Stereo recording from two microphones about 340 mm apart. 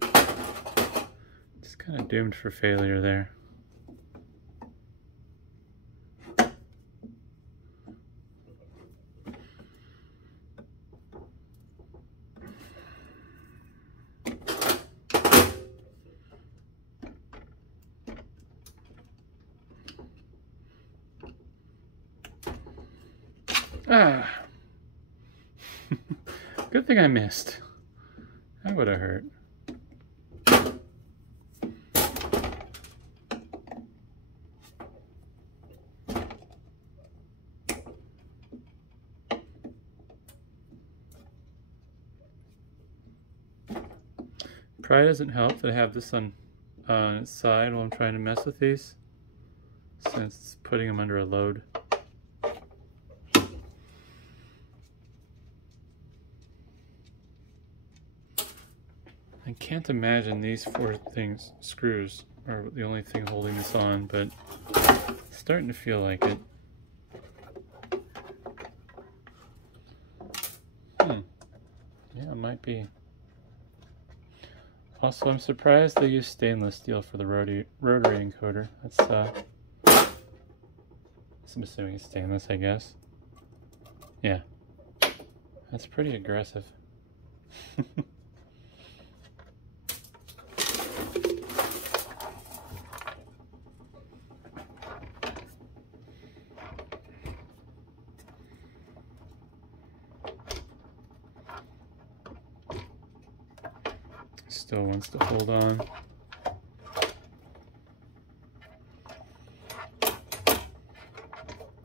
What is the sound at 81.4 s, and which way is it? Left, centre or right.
Speech, right.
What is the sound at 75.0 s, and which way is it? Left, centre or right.
Speech, right.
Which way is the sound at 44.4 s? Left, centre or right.
Right.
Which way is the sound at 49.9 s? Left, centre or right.
Right.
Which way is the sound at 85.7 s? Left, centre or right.
Right.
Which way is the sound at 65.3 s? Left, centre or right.
Right.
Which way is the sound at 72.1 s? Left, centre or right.
Right.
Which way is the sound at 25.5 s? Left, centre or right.
Right.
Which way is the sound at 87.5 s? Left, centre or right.
Right.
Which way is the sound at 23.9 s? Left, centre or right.
Right.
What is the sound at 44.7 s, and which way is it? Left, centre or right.
Speech, right.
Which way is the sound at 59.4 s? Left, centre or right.
Right.